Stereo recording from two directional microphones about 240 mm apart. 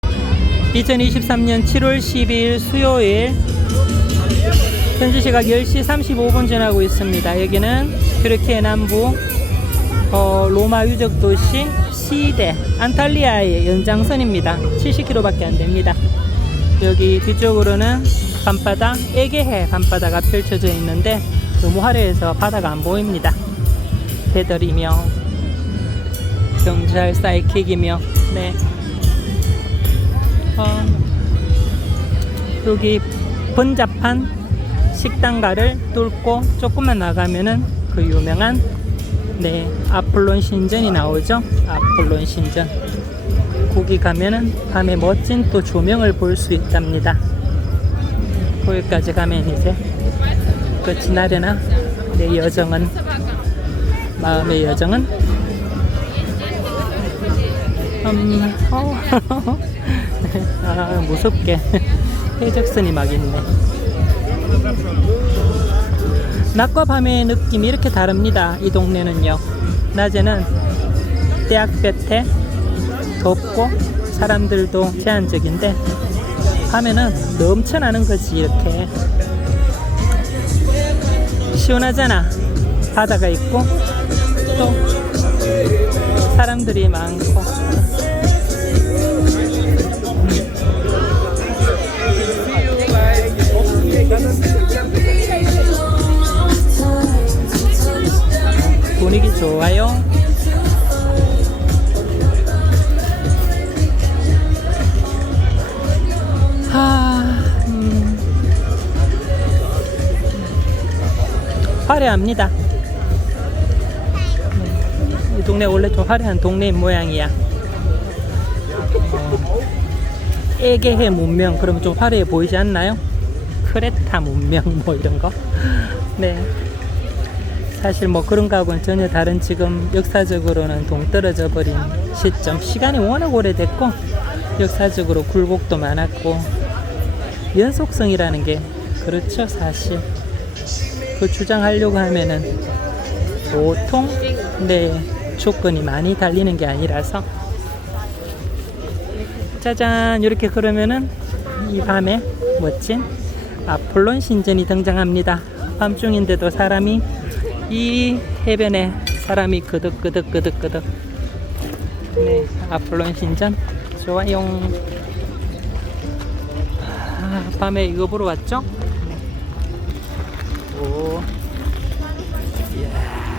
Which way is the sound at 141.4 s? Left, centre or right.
Centre.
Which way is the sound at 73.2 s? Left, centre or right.
Centre.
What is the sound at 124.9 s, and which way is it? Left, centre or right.
Speech, left.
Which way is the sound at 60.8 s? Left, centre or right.
Centre.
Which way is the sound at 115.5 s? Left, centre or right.
Centre.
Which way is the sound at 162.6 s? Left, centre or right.
Centre.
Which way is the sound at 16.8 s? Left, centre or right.
Centre.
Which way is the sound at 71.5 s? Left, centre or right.
Centre.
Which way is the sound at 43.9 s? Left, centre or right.
Centre.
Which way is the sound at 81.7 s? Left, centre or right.
Centre.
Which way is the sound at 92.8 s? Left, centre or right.
Right.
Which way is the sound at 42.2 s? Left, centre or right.
Left.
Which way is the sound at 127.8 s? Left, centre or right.
Centre.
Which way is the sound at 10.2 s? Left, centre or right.
Centre.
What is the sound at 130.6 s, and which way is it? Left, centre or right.
Speech, centre.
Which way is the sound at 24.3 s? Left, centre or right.
Centre.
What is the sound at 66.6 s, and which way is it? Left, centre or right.
Speech, centre.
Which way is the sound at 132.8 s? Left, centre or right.
Centre.